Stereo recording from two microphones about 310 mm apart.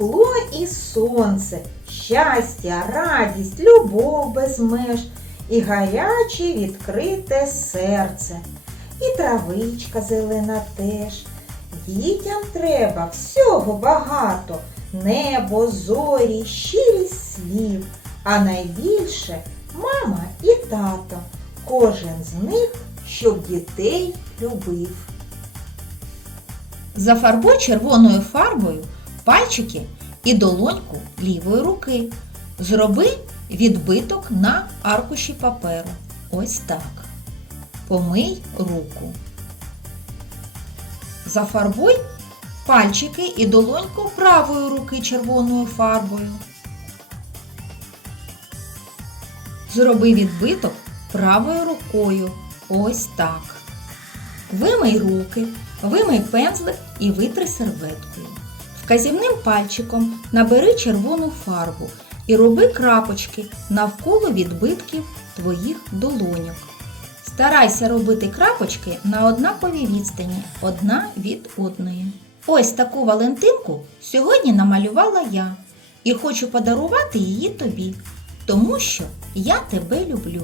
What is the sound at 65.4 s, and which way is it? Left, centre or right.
Speech, right.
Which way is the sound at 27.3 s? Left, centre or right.
Right.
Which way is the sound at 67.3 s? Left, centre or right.
Right.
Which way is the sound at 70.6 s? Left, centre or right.
Right.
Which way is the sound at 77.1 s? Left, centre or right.
Right.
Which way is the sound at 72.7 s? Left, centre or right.
Right.